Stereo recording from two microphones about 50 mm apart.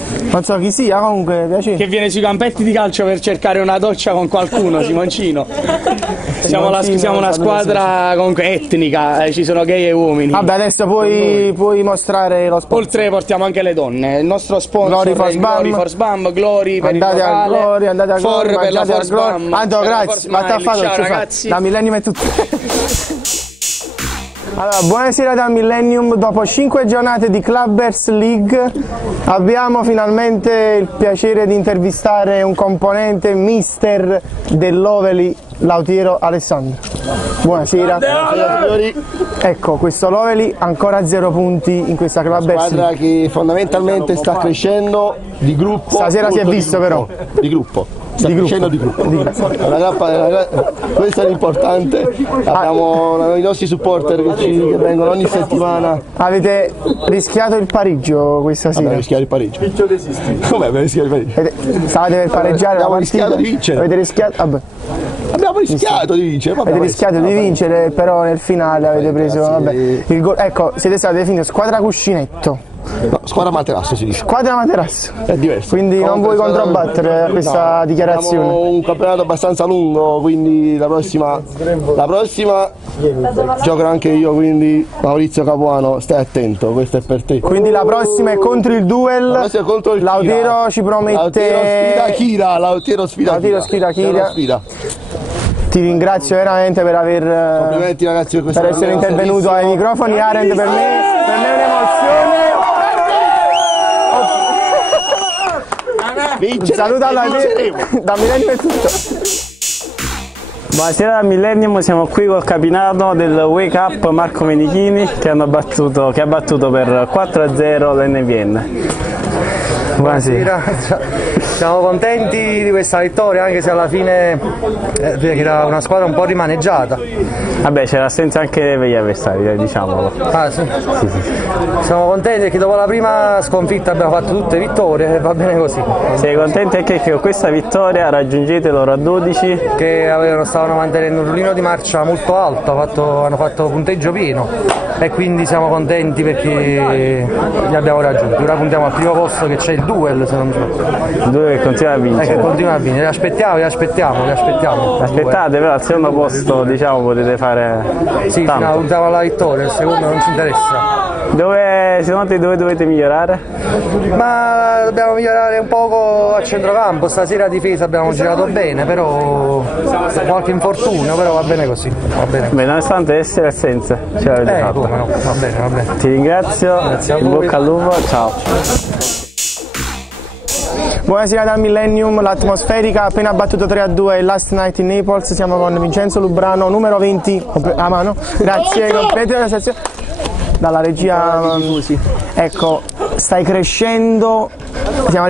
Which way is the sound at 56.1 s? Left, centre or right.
Left.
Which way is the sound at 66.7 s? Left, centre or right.
Left.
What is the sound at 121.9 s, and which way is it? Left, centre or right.
Speech, left.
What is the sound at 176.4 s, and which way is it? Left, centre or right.
A man's voice, left.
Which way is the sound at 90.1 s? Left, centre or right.
Left.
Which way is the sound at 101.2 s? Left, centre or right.
Left.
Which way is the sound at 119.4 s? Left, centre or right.
Left.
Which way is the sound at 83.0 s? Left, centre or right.
Left.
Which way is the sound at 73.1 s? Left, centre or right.
Centre.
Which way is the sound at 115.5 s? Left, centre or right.
Left.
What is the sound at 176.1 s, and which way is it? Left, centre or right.
A man's voice, left.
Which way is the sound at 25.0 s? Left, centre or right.
Left.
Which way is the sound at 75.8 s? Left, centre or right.
Left.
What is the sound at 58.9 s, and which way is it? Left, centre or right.
Speech, centre.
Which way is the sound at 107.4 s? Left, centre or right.
Centre.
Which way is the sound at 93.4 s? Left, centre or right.
Left.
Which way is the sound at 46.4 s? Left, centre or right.
Centre.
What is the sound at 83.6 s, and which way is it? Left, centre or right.
Speech, centre.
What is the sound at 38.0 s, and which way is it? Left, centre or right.
A man's voice, left.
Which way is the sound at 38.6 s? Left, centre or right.
Centre.